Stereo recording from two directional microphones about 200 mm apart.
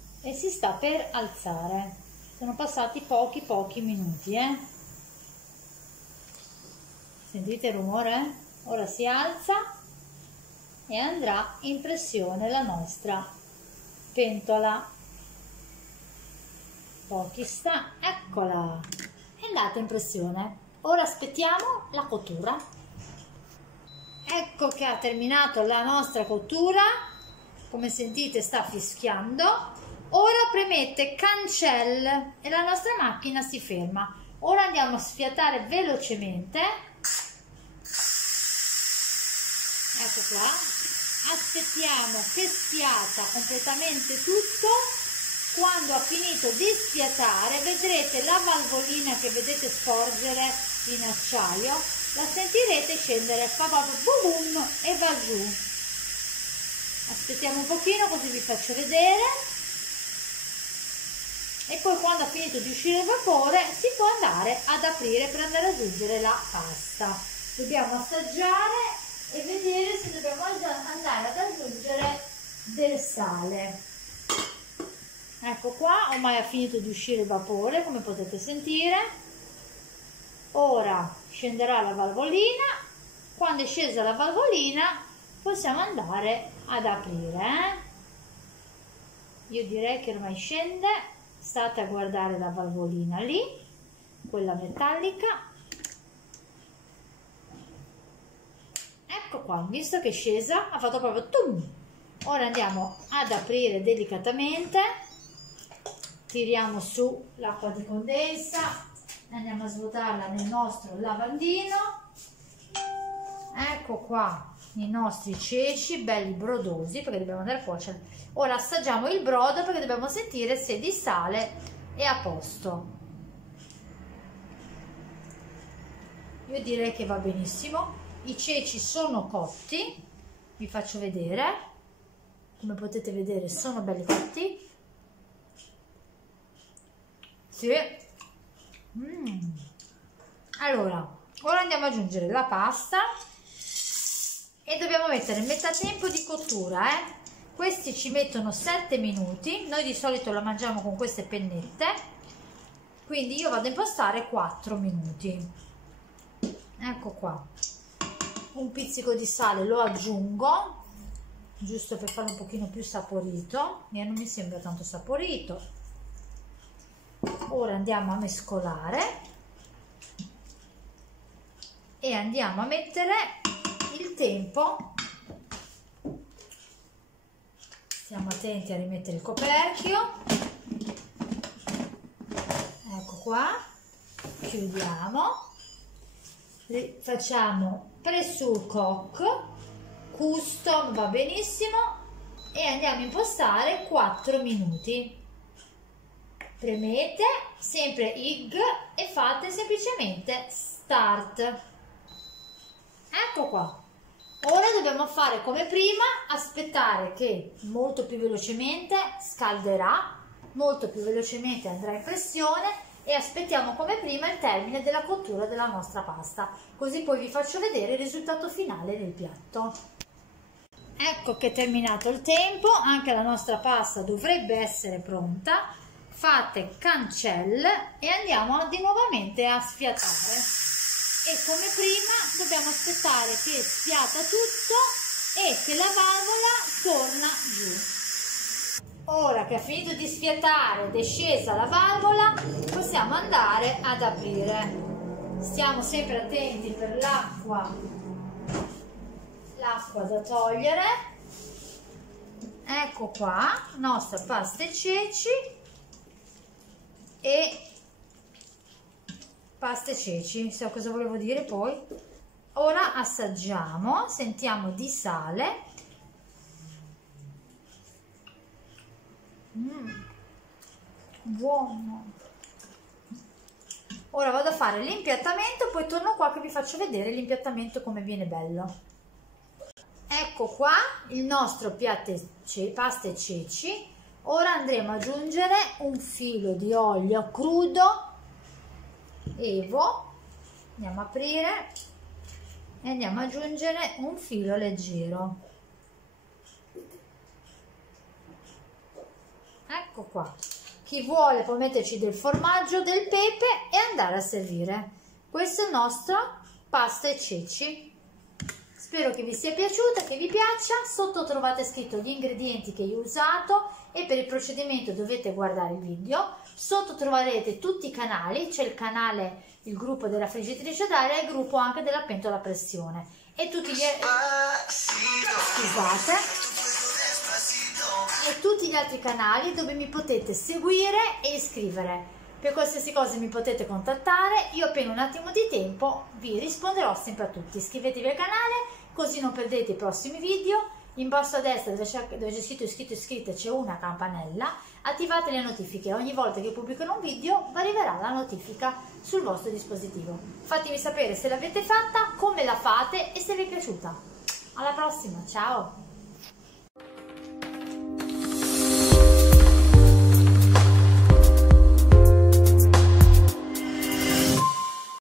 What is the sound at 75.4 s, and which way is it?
Speech, 35° left (ahead or behind).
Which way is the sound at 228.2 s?
40° left (ahead or behind).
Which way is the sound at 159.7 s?
25° left (ahead or behind).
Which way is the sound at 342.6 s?
10° left (ahead or behind).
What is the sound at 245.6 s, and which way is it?
A woman's voice, 25° left (ahead or behind).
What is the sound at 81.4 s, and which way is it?
Speech, 35° left (ahead or behind).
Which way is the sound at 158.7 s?
15° left (ahead or behind).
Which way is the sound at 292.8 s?
5° left (ahead or behind).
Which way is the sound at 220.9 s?
40° left (ahead or behind).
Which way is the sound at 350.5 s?
10° left (ahead or behind).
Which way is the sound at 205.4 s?
30° left (ahead or behind).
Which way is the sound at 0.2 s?
30° left (ahead or behind).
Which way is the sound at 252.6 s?
10° left (ahead or behind).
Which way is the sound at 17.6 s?
35° left (ahead or behind).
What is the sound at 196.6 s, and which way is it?
A woman's voice, 35° left (ahead or behind).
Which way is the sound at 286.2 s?
20° left (ahead or behind).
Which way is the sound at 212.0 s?
15° left (ahead or behind).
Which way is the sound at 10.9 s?
30° left (ahead or behind).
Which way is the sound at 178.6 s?
25° left (ahead or behind).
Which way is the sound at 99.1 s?
35° left (ahead or behind).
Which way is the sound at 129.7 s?
5° left (ahead or behind).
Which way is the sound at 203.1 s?
50° left (ahead or behind).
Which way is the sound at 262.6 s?
10° left (ahead or behind).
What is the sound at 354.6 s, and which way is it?
A woman's voice, 5° left (ahead or behind).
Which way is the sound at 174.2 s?
15° left (ahead or behind).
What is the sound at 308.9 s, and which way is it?
A woman's voice, 10° left (ahead or behind).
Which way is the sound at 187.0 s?
35° left (ahead or behind).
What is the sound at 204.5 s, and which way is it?
Speech, 30° left (ahead or behind).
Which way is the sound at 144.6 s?
5° left (ahead or behind).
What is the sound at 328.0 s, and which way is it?
A woman's voice, 20° left (ahead or behind).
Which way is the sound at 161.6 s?
20° left (ahead or behind).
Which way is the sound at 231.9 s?
40° left (ahead or behind).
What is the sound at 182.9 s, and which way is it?
Music, 25° left (ahead or behind).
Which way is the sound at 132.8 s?
10° left (ahead or behind).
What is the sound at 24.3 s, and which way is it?
A woman's voice, 35° left (ahead or behind).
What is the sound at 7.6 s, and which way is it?
A woman's voice, 35° left (ahead or behind).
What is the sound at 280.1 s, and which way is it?
A woman's voice, 10° left (ahead or behind).